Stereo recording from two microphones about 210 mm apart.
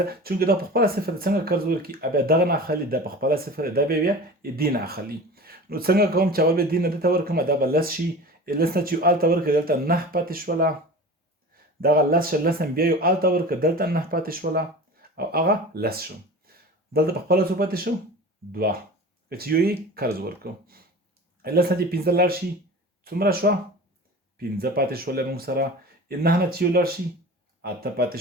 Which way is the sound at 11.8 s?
45° right (ahead or behind).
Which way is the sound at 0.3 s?
45° right (ahead or behind).